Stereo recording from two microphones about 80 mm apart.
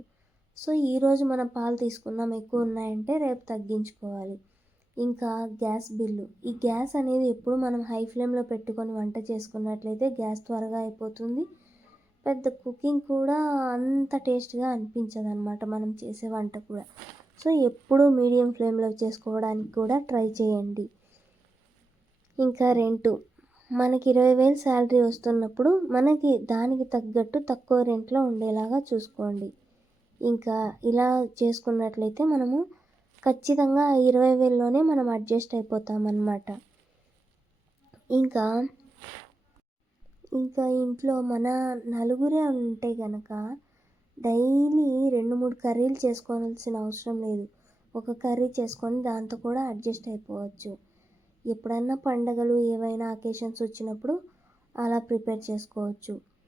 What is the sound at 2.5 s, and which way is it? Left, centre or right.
A woman's voice, centre.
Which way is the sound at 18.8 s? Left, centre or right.
Right.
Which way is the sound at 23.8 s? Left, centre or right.
Right.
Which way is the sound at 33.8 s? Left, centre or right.
Right.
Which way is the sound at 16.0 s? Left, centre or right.
Right.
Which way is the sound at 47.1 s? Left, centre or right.
Right.